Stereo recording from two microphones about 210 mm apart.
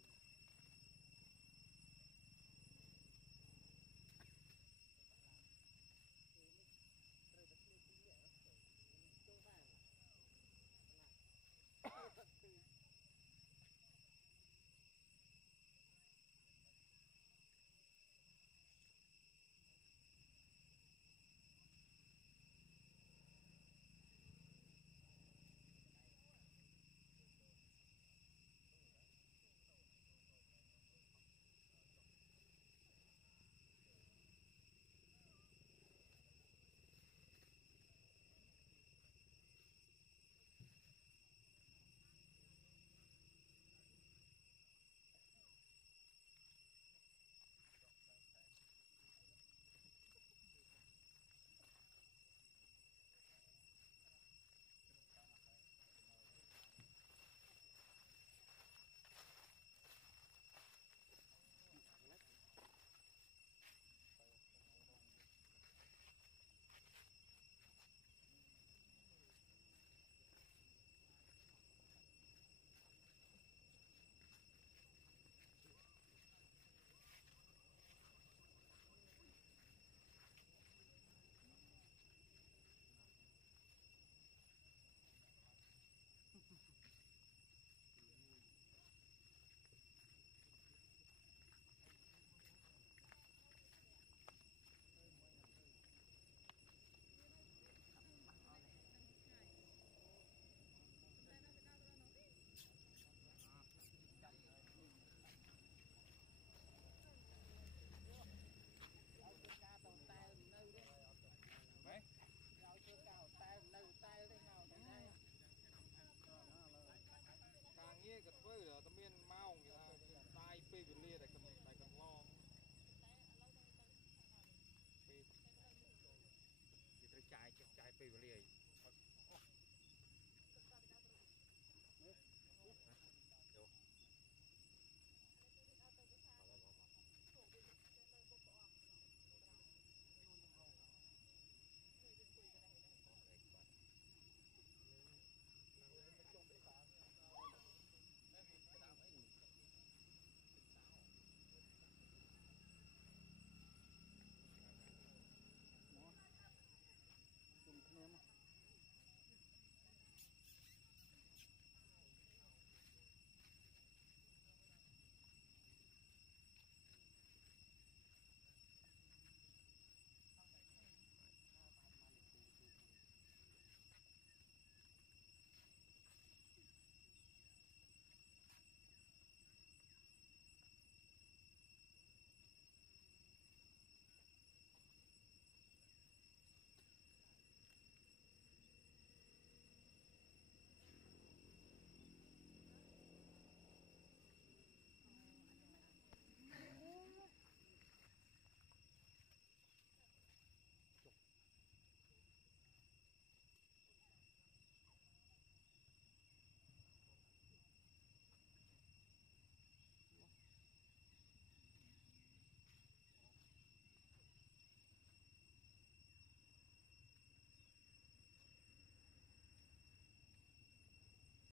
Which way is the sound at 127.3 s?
45° left (ahead or behind).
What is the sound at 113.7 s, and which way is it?
Vehicle, 45° right (ahead or behind).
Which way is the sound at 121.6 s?
35° left (ahead or behind).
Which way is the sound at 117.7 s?
35° left (ahead or behind).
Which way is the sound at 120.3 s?
35° left (ahead or behind).